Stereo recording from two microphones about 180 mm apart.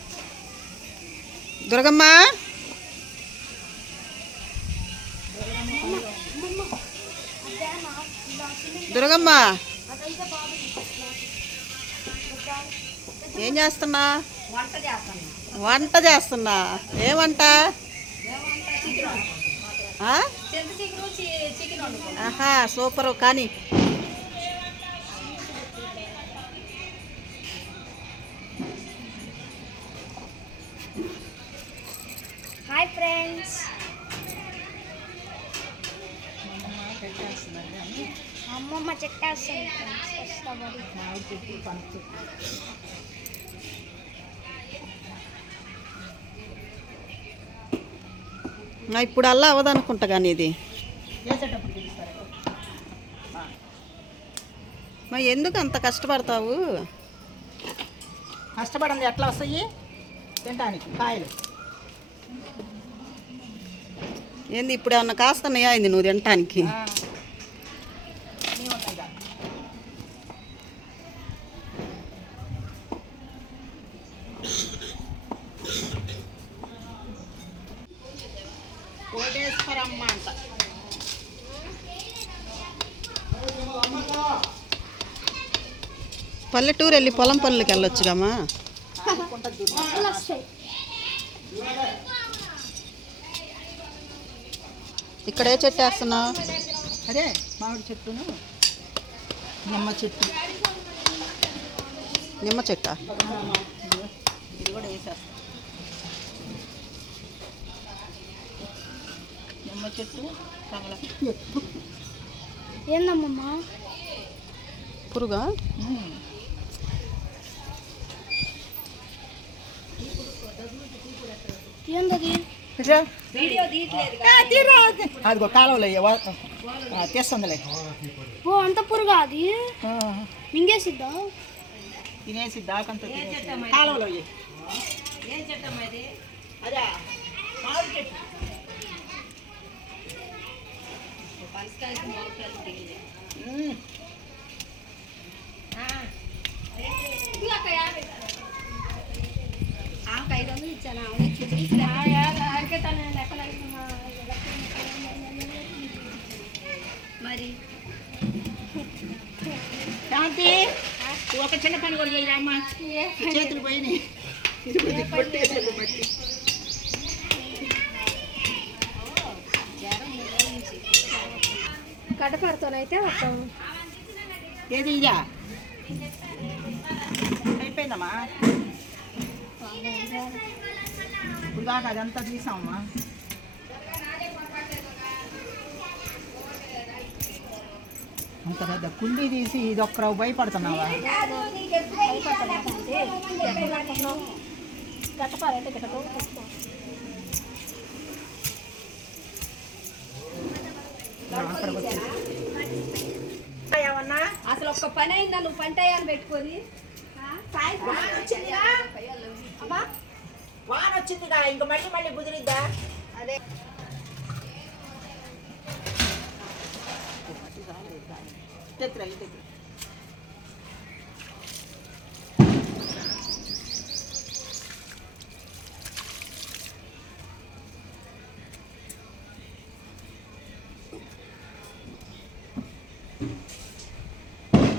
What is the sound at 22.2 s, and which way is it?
A woman's voice, 10° right (ahead or behind).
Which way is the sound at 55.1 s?
Centre (ahead or behind).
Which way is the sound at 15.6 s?
5° right (ahead or behind).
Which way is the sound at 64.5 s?
Centre (ahead or behind).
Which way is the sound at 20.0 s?
10° right (ahead or behind).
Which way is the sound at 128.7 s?
20° left (ahead or behind).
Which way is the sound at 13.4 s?
10° right (ahead or behind).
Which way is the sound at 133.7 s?
25° right (ahead or behind).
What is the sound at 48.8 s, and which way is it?
A woman's voice, 5° right (ahead or behind).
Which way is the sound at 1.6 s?
Centre (ahead or behind).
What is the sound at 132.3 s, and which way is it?
Stir, 5° left (ahead or behind).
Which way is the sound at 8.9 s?
Centre (ahead or behind).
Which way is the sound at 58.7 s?
Centre (ahead or behind).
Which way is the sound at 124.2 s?
50° left (ahead or behind).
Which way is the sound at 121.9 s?
30° left (ahead or behind).